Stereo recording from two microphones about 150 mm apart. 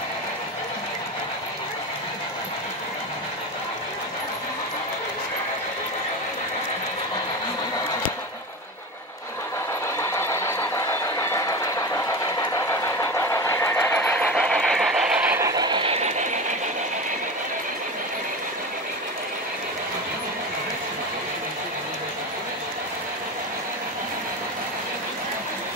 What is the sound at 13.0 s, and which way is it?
Vehicle, 20° left (ahead or behind).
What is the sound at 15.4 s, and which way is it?
Vehicle, 25° right (ahead or behind).